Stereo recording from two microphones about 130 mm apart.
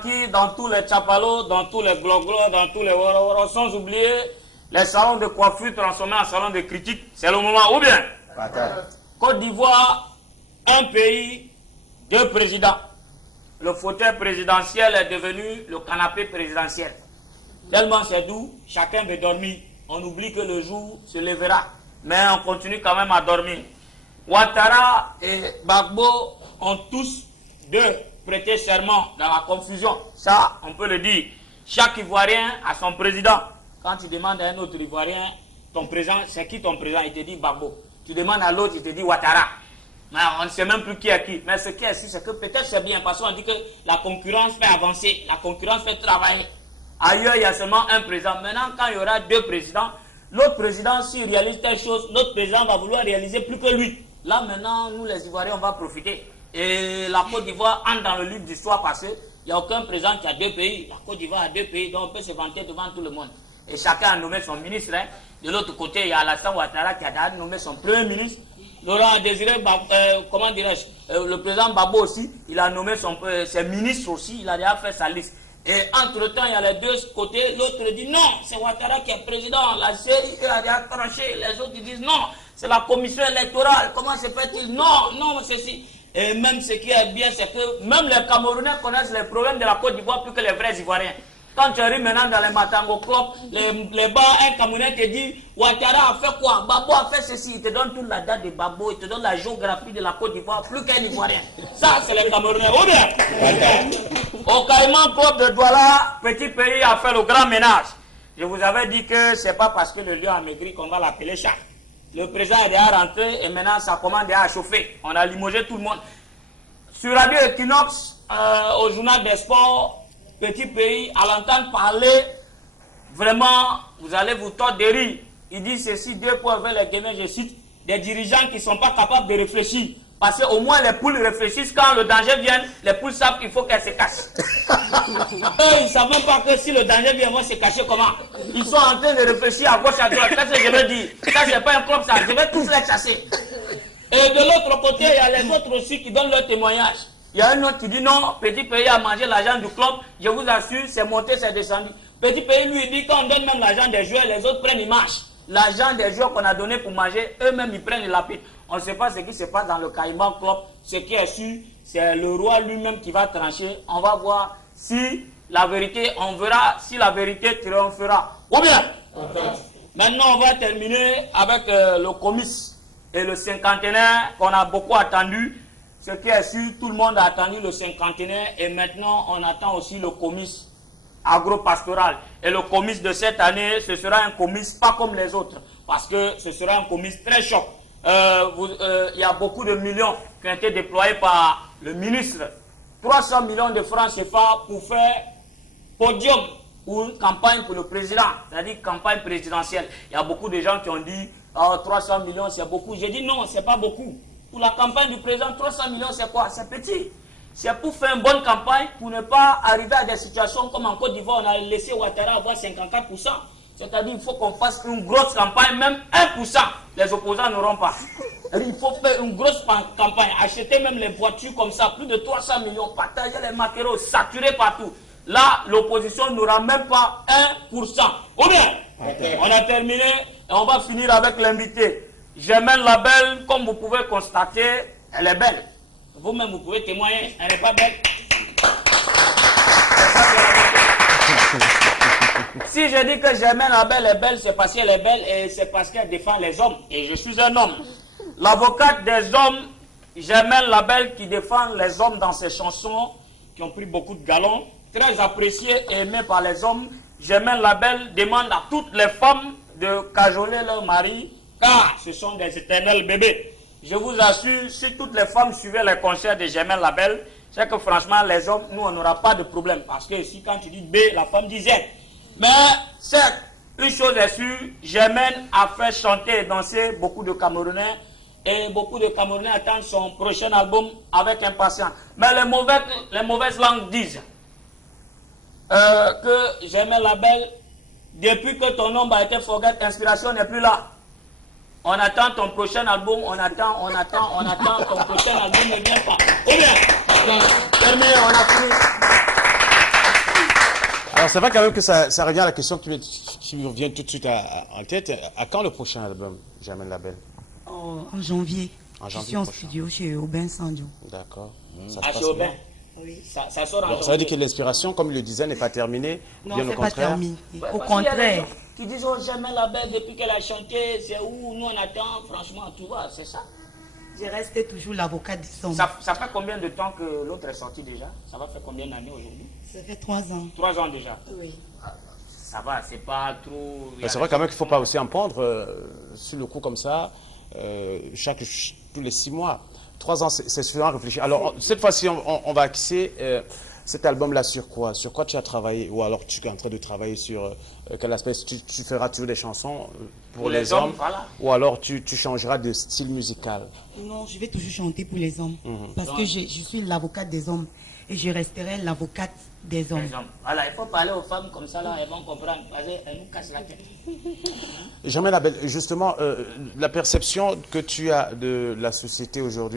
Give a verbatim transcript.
dans tous les chapalos, dans tous les gloglos, dans tous les woro, sans oublier les salons de coiffure transformés en salons de critique. C'est le moment, ou bien? Côte d'Ivoire, un pays, deux présidents. Le fauteuil présidentiel est devenu le canapé présidentiel. Tellement c'est doux, chacun veut dormir. On oublie que le jour se lèvera. Mais on continue quand même à dormir. Ouattara et Gbagbo ont tous deux prêté serment dans la confusion. Ça, on peut le dire. Chaque Ivoirien a son président. Quand tu demandes à un autre Ivoirien, ton président, c'est qui ton président? Il te dit Gbagbo. Tu demandes à l'autre, il te dit Ouattara. Mais on ne sait même plus qui est qui. Mais ce qui est ici, c'est que peut-être c'est bien. Parce qu'on dit que la concurrence fait avancer. La concurrence fait travailler. Ailleurs, il y a seulement un président. Maintenant, quand il y aura deux présidents, l'autre président, s'il réalise telle chose, l'autre président va vouloir réaliser plus que lui. Là, maintenant, nous, les Ivoiriens, on va profiter. Et la Côte d'Ivoire entre dans le livre d'histoire parce qu'il n'y a aucun président qui a deux pays. La Côte d'Ivoire a deux pays, donc on peut se vanter devant tout le monde. Et chacun a nommé son ministre. Hein. De l'autre côté, il y a Alassane Ouattara qui a nommé son premier ministre. Laurent Désiré, euh, comment dirais-je, euh, le président Gbagbo aussi, il a nommé son, euh, ses ministres aussi, il a déjà fait sa liste. Et entre-temps, il y a les deux côtés, l'autre dit non, c'est Ouattara qui est président, la série a déjà tranché, les autres disent non, c'est la commission électorale, comment se fait-il? Non, non, ceci. Et même ce qui est bien, c'est que même les Camerounais connaissent les problèmes de la Côte d'Ivoire plus que les vrais Ivoiriens. Quand tu arrives maintenant dans les Matango Club, les, les bars, un Camerounais te dit Ouattara a fait quoi? Gbagbo a fait ceci. Il te donne toute la date de Gbagbo, il te donne la géographie de la Côte d'Ivoire plus qu'un Ivoirien. Ça, c'est les Camerounais. Ou bien? Au Caïman Club de Douala, petit pays a fait le grand ménage. Je vous avais dit que c'est pas parce que le lion a maigri qu'on va l'appeler chat. Le président est déjà rentré et maintenant sa commande est à chauffer. On a limogé tout le monde. Sur Radio Equinox, euh, au journal des sports, petit pays, à l'entendre parler, vraiment, vous allez vous tordre de rire. Il dit ceci, deux points vers les gamins, je cite, des dirigeants qui ne sont pas capables de réfléchir. Parce qu'au moins les poules réfléchissent, quand le danger vient, les poules savent qu'il faut qu'elles se cachent. Eux, ils ne savent même pas que si le danger vient, ils vont se cacher comment. Ils sont en train de réfléchir à gauche, à droite. Qu'est-ce que je veux dire? Ça, c'est pas un club, ça. Je vais tous les chasser. Et de l'autre côté, il y a les autres aussi qui donnent leur témoignage. Il y a un autre qui dit non, petit pays a mangé l'argent du club, je vous assure, c'est monté, c'est descendu. Petit pays, lui, dit qu'on donne même l'argent des joueurs, les autres prennent, ils marchent. L'argent des joueurs qu'on a donné pour manger, eux-mêmes, ils prennent et lapident. On ne sait pas ce qui se passe dans le Caïman Club. Ce qui est sûr, c'est le roi lui-même qui va trancher. On va voir si la vérité, on verra si la vérité triomphera. Ou bien, maintenant, on va terminer avec euh, le comice et le cinquantenaire qu'on a beaucoup attendu. Ce qui est sûr, tout le monde a attendu le cinquantenaire et maintenant on attend aussi le comice agro-pastoral. Et le comice de cette année, ce sera un comice pas comme les autres, parce que ce sera un comice très choc. Euh, vous, euh, il y a beaucoup de millions qui ont été déployés par le ministre. trois cents millions de francs C F A pour faire podium ou une campagne pour le président, c'est-à-dire campagne présidentielle. Il y a beaucoup de gens qui ont dit oh, trois cents millions c'est beaucoup. J'ai dit non, c'est pas beaucoup. Pour la campagne du président, trois cents millions c'est quoi? C'est petit. C'est pour faire une bonne campagne, pour ne pas arriver à des situations comme en Côte d'Ivoire, on a laissé Ouattara avoir cinquante-quatre pour cent. C'est-à-dire qu'il faut qu'on fasse une grosse campagne, même un pour cent, les opposants n'auront pas. Il faut faire une grosse campagne, acheter même les voitures comme ça, plus de trois cents millions, partager les maquereaux, saturer partout. Là, l'opposition n'aura même pas un pour cent. Ou bien, okay. On a terminé et on va finir avec l'invité. Germaine Labelle, comme vous pouvez constater, elle est belle. Vous-même, vous pouvez témoigner, elle n'est pas belle. Si je dis que Germaine Labelle est belle, c'est parce qu'elle est belle et c'est parce qu'elle défend les hommes. Et je suis un homme. L'avocate des hommes, Germaine Labelle, qui défend les hommes dans ses chansons, qui ont pris beaucoup de galons, très appréciée et aimée par les hommes. Germaine Labelle demande à toutes les femmes de cajoler leur mari, car ce sont des éternels bébés. Je vous assure, si toutes les femmes suivaient les conseils de Germaine Labelle, c'est que franchement, les hommes, nous, on n'aura pas de problème. Parce que si quand tu dis B, la femme dit Z. Mais, certes, une chose est sûre, Germaine a fait chanter et danser beaucoup de Camerounais. Et beaucoup de Camerounais attendent son prochain album avec impatience. Mais les mauvaises, les mauvaises langues disent euh, que Germaine Labelle, depuis que ton nom a été forget, l'inspiration n'est plus là. On attend ton prochain album, on attend, on attend, on attend, ton prochain album ne vient pas. Ou bien, terminé, on a fini. Alors c'est vrai quand même que ça, ça revient à la question qui me vient tout de suite en tête. À quand le prochain album, Germaine Labelle? En janvier. En janvier. Je suis en prochain. Studio chez Aubin Sandio. D'accord. Mmh. Ah, chez Aubin? Oui. Ça, ça sort en janvier. Ça veut dire que l'inspiration, comme il le disait, n'est pas terminée? Non, c'est pas terminé. Au contraire. Qui disent oh, Germaine Labelle, depuis qu'elle a chanté, c'est où nous on attend, franchement, tu vois, c'est ça. Je reste toujours l'avocat du son. Ça, ça fait combien de temps que l'autre est sorti déjà? Ça va faire combien d'années aujourd'hui? Ça fait trois ans. Trois ans déjà? Oui. Ça va, c'est pas trop... C'est vrai quand même qu'il ne faut pas aussi en prendre euh, sur le coup comme ça, euh, chaque, tous les six mois. Trois ans, c'est suffisamment réfléchi. Alors, cette fois-ci, on, on, on va axer euh, cet album-là sur quoi? Sur quoi tu as travaillé? Ou alors tu es en train de travailler sur euh, quel aspect? tu, tu feras toujours des chansons pour, pour les, les hommes, hommes voilà. Ou alors tu, tu changeras de style musical? Non, je vais toujours chanter pour les hommes. Mm-hmm. Parce Donc, que je, je suis l'avocate des hommes. Et je resterai l'avocate des hommes. hommes. Voilà, il faut parler aux femmes comme ça, là, elles vont comprendre. Parce qu'elles nous cassent la tête. Germaine Labelle, justement, euh, la perception que tu as de la société aujourd'hui,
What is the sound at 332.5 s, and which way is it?
Speech, 20° left (ahead or behind).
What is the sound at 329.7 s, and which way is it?
A man's voice, 80° left.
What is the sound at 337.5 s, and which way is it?
Speech, 65° left (ahead or behind).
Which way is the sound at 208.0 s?
Centre (ahead or behind).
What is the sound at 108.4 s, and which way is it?
Music, 15° left (ahead or behind).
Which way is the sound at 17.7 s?
40° left (ahead or behind).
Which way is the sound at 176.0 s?
20° left (ahead or behind).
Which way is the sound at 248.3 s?
25° left (ahead or behind).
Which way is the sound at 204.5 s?
60° left (ahead or behind).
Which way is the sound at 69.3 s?
70° left (ahead or behind).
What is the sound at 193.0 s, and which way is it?
A man's voice, 25° left (ahead or behind).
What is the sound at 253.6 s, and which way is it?
Speech, 60° left (ahead or behind).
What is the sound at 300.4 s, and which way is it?
A man's voice, centre (ahead or behind).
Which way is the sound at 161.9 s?
80° left.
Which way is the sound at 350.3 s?
5° left (ahead or behind).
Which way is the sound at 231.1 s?
30° left (ahead or behind).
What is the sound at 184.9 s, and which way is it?
Speech, 30° left (ahead or behind).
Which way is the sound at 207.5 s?
5° left (ahead or behind).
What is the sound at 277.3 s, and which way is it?
A man's voice, 30° left (ahead or behind).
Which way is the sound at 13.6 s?
20° left (ahead or behind).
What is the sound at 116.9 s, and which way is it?
A man's voice, 15° left (ahead or behind).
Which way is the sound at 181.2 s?
25° left (ahead or behind).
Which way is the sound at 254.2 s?
80° left.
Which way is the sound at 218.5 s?
30° left (ahead or behind).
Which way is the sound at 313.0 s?
80° left.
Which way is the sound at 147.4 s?
25° left (ahead or behind).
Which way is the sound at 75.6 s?
25° left (ahead or behind).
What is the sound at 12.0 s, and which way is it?
A man's voice, 50° left (ahead or behind).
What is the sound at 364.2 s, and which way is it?
A woman's voice, 50° left (ahead or behind).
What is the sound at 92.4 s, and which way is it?
Music, 25° left (ahead or behind).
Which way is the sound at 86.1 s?
70° left (ahead or behind).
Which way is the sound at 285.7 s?
30° left (ahead or behind).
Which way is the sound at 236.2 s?
45° left (ahead or behind).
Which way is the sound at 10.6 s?
65° left (ahead or behind).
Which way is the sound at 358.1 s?
15° left (ahead or behind).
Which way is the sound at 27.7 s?
80° left.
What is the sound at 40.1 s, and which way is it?
A man's voice, centre (ahead or behind).